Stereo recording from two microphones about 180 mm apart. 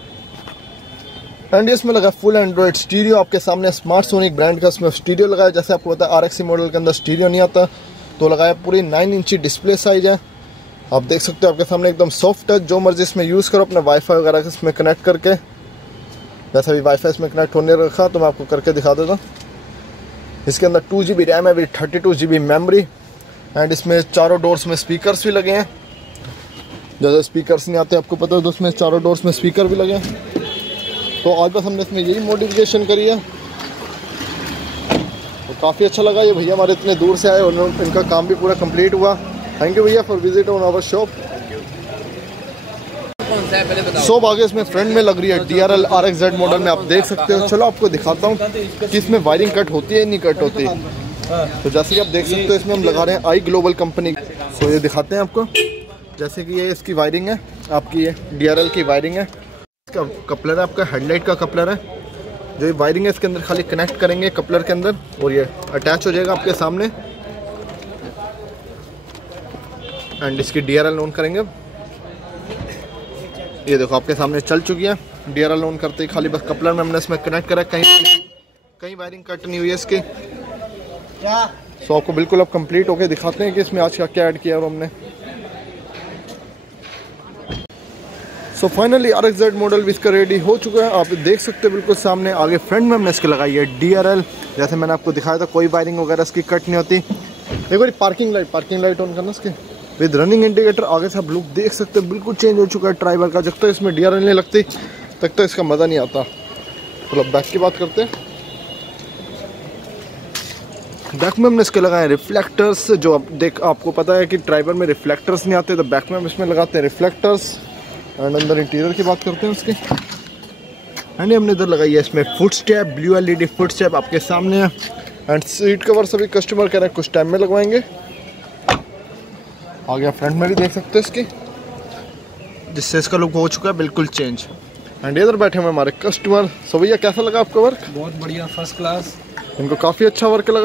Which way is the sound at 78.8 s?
Centre (ahead or behind).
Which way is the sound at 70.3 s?
5° right (ahead or behind).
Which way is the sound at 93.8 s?
15° right (ahead or behind).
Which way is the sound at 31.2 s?
30° right (ahead or behind).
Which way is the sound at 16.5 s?
20° left (ahead or behind).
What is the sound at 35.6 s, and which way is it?
Speech, 35° right (ahead or behind).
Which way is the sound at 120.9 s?
10° right (ahead or behind).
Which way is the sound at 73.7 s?
5° right (ahead or behind).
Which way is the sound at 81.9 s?
10° right (ahead or behind).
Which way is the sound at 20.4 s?
15° left (ahead or behind).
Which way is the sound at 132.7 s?
Centre (ahead or behind).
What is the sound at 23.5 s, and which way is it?
Speech, 20° left (ahead or behind).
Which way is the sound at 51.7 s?
10° right (ahead or behind).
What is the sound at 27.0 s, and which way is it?
Speech, 25° right (ahead or behind).